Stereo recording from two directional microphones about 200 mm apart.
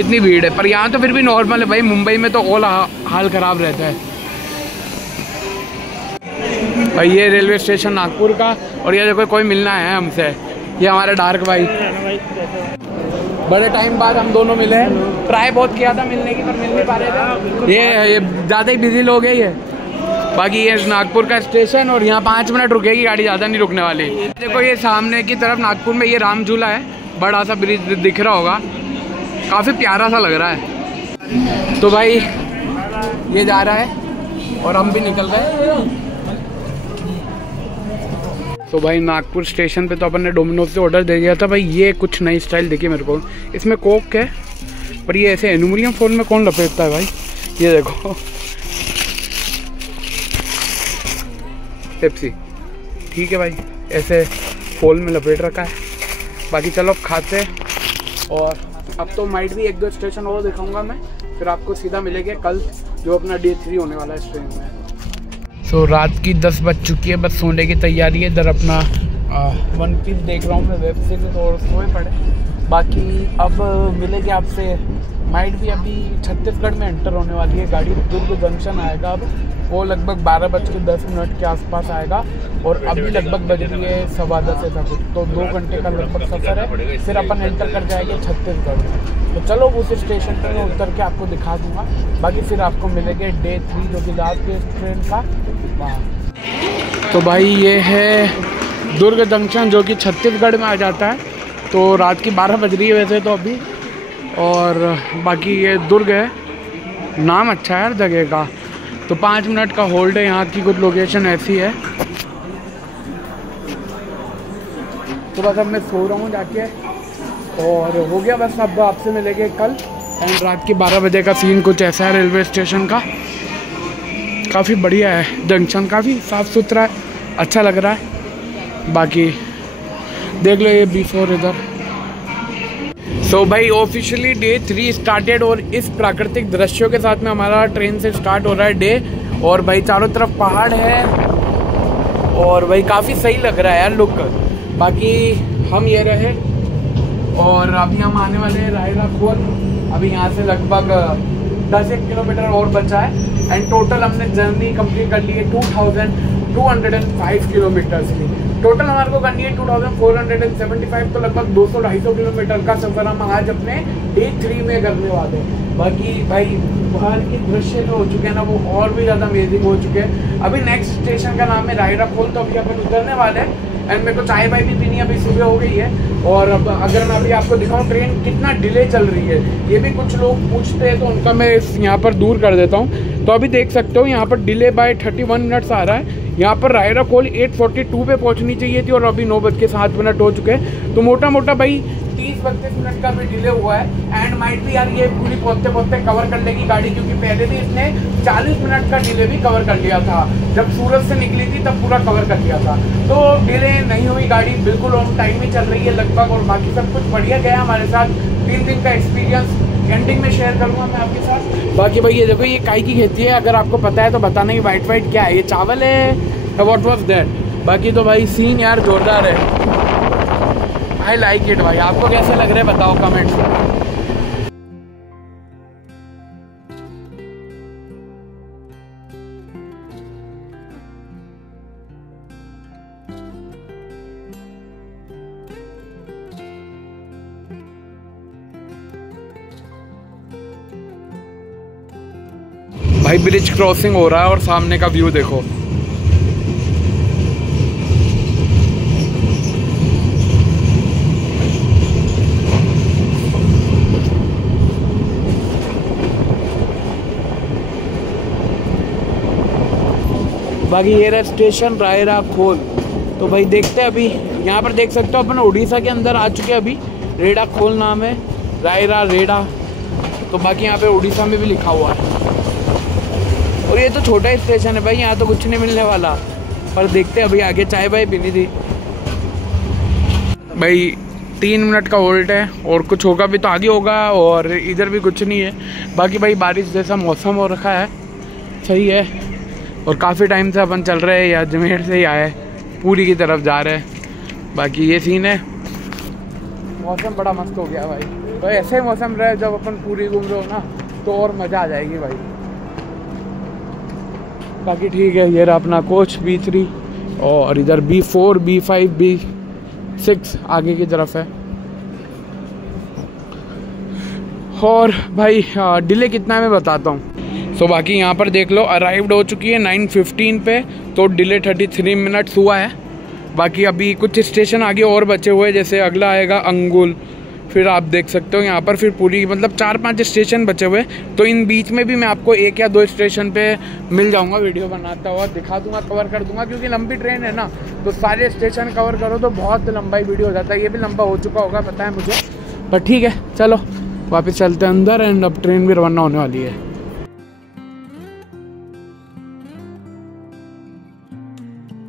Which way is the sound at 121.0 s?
5° right (ahead or behind).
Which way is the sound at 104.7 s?
10° right (ahead or behind).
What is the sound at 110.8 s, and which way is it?
Speech, 15° right (ahead or behind).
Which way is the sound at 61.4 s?
10° right (ahead or behind).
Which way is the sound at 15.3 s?
Centre (ahead or behind).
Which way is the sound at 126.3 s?
25° right (ahead or behind).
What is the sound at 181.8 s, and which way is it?
Speech, centre (ahead or behind).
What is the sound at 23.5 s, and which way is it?
A man's voice, centre (ahead or behind).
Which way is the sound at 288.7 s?
35° right (ahead or behind).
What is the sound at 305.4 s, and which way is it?
Speech, centre (ahead or behind).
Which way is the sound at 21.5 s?
40° right (ahead or behind).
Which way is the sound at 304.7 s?
30° right (ahead or behind).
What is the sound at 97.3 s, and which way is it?
Speech, 25° right (ahead or behind).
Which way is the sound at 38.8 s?
5° right (ahead or behind).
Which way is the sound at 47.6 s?
5° right (ahead or behind).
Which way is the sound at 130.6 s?
35° right (ahead or behind).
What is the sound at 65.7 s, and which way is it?
Speech, 5° right (ahead or behind).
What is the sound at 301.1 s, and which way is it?
Speech, 20° right (ahead or behind).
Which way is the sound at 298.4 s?
20° right (ahead or behind).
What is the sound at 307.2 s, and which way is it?
Speech, 35° left (ahead or behind).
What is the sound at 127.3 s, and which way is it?
Speech, 10° right (ahead or behind).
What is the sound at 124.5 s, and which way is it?
Speech, 10° left (ahead or behind).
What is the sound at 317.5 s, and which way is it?
Speech, centre (ahead or behind).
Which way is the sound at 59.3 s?
10° right (ahead or behind).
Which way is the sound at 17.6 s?
35° right (ahead or behind).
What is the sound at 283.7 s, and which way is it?
Speech, 5° left (ahead or behind).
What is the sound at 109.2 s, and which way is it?
Speech, centre (ahead or behind).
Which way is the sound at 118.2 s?
15° right (ahead or behind).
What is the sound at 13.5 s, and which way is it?
A man's voice, 20° right (ahead or behind).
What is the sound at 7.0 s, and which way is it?
Speech, 5° right (ahead or behind).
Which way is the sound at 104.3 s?
25° right (ahead or behind).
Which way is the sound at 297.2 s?
15° right (ahead or behind).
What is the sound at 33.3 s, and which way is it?
A man's voice, 20° left (ahead or behind).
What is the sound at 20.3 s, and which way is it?
Speech, centre (ahead or behind).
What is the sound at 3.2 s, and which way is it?
Speech, 15° left (ahead or behind).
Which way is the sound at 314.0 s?
10° right (ahead or behind).